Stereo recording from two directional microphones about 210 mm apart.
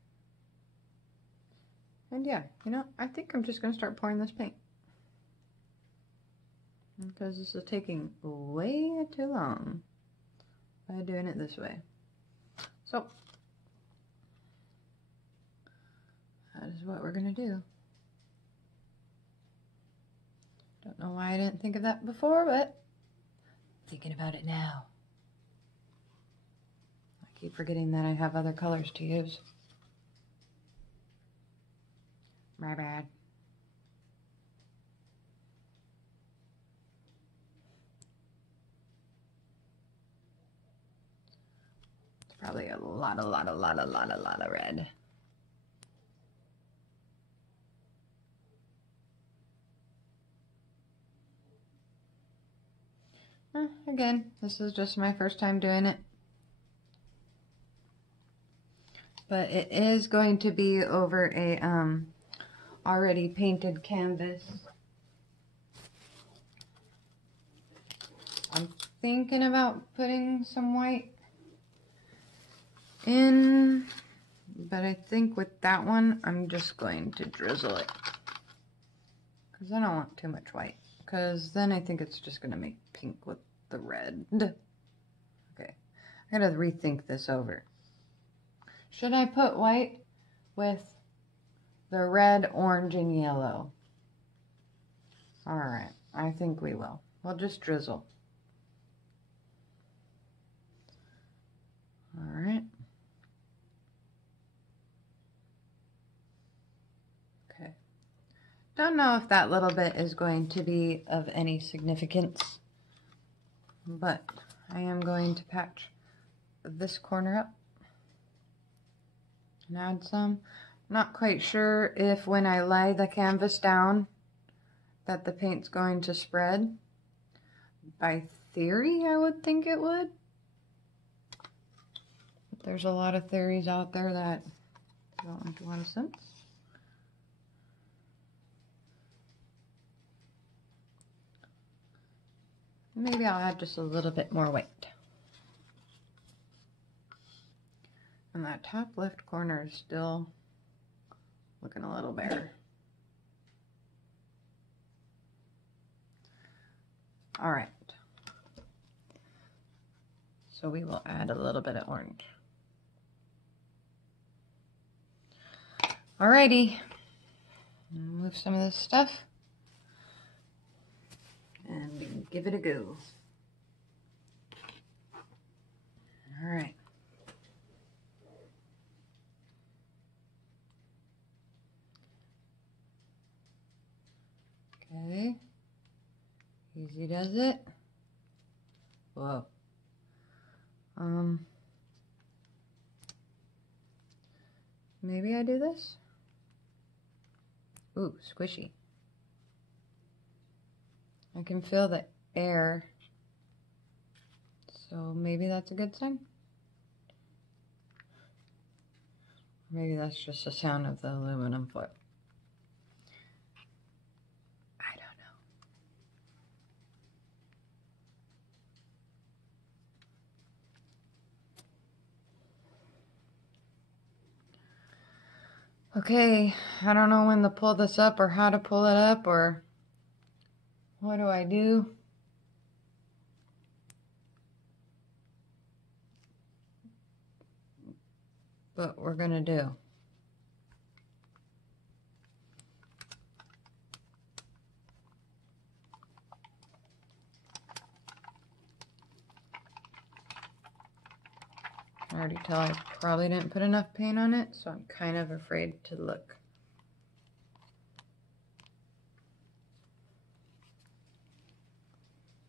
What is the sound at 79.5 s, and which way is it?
Speech, 20° left (ahead or behind).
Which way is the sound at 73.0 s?
15° left (ahead or behind).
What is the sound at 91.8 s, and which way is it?
Speech, 25° left (ahead or behind).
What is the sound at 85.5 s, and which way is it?
A woman's voice, 15° left (ahead or behind).